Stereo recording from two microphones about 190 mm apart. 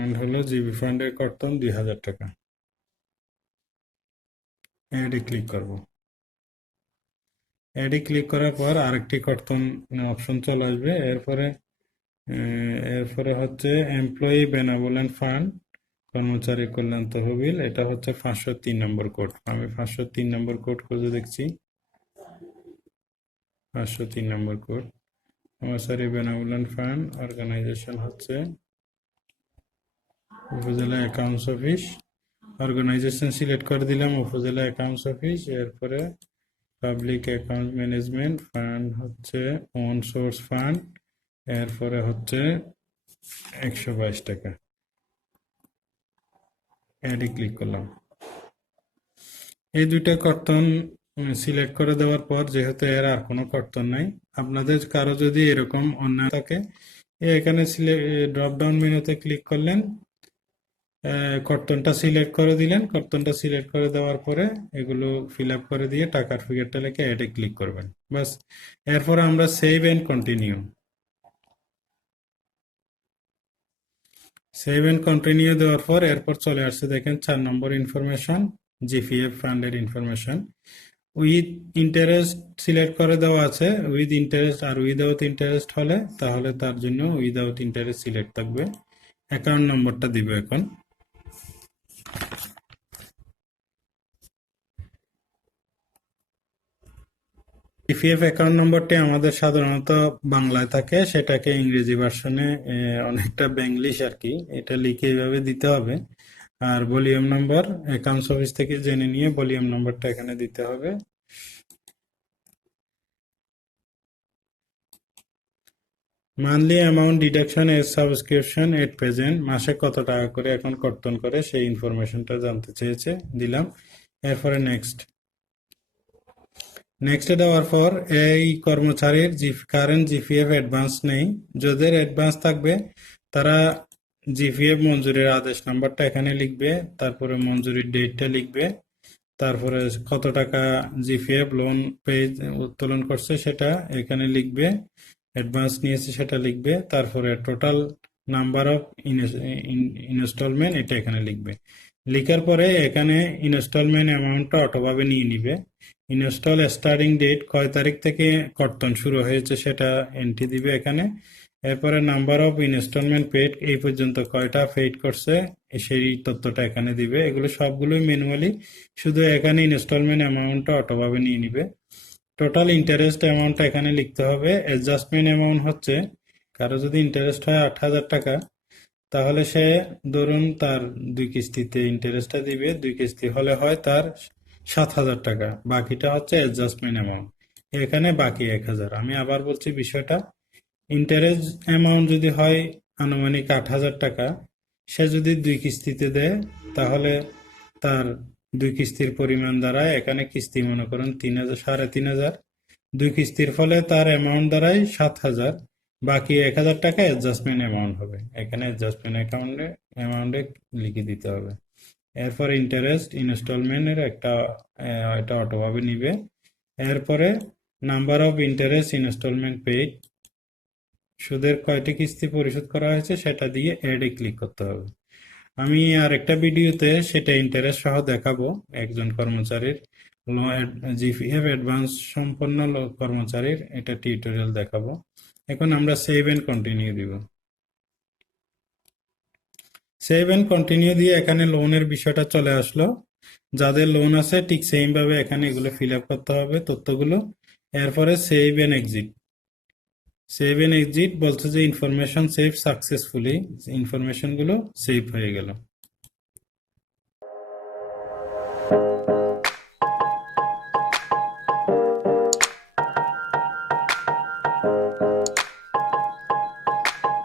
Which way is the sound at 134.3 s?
60° left (ahead or behind).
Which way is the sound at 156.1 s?
60° left (ahead or behind).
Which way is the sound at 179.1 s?
60° left (ahead or behind).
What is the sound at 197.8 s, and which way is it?
Speech, 60° left (ahead or behind).